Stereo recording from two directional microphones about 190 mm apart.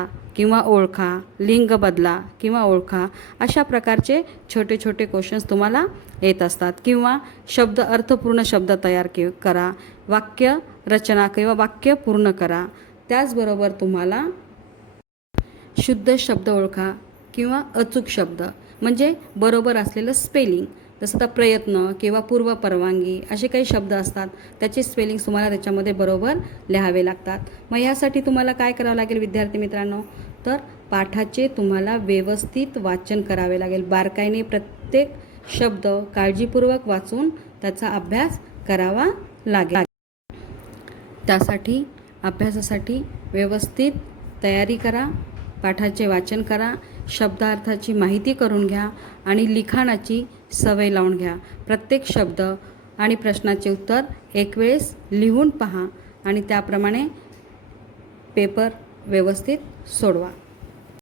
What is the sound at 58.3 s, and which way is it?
A woman's voice, 50° right (ahead or behind).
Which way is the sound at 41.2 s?
65° right (ahead or behind).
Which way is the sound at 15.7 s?
60° right (ahead or behind).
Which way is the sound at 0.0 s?
60° right (ahead or behind).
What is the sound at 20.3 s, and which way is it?
A woman's voice, 55° right (ahead or behind).